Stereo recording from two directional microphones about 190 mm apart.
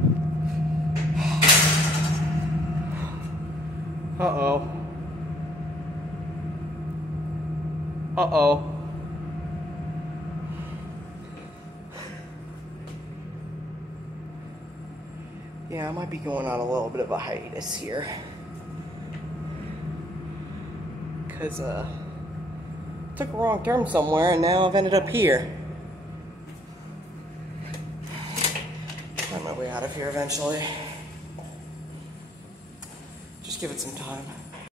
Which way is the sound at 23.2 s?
10° right (ahead or behind).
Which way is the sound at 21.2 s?
10° right (ahead or behind).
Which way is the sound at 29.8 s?
20° right (ahead or behind).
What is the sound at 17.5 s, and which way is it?
Speech, 20° right (ahead or behind).